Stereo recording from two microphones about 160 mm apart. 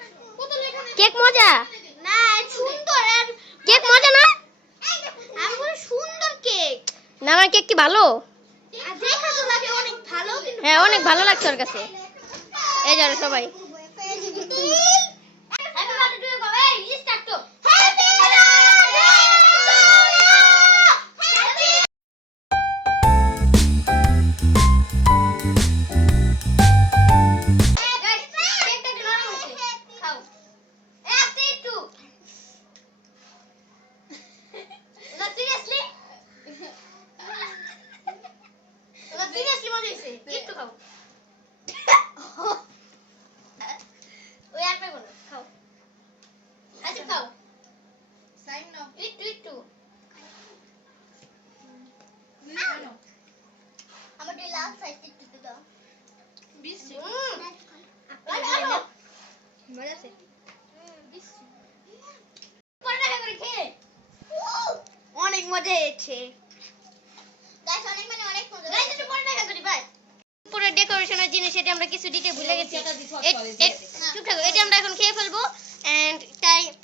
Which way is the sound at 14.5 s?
60° left (ahead or behind).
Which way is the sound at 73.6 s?
5° left (ahead or behind).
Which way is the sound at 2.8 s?
Centre (ahead or behind).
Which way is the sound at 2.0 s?
5° right (ahead or behind).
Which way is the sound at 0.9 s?
10° left (ahead or behind).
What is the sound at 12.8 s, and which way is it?
A child's voice, 5° right (ahead or behind).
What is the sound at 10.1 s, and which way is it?
A woman's voice, centre (ahead or behind).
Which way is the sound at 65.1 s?
10° right (ahead or behind).